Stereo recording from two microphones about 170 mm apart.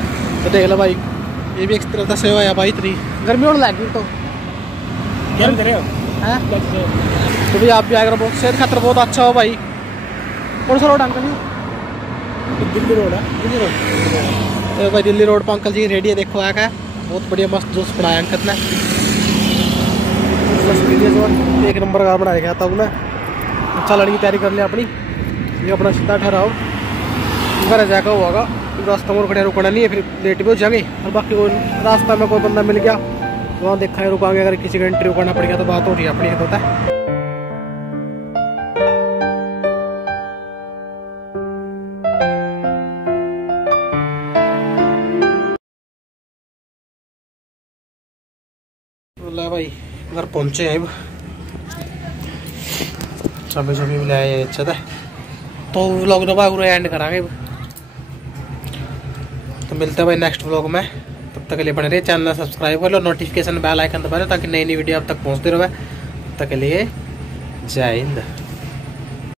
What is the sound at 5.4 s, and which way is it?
Speech, 35° left (ahead or behind).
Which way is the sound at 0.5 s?
5° right (ahead or behind).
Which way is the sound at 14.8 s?
5° left (ahead or behind).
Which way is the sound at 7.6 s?
10° left (ahead or behind).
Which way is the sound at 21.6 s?
10° left (ahead or behind).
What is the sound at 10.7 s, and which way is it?
Speech, 15° left (ahead or behind).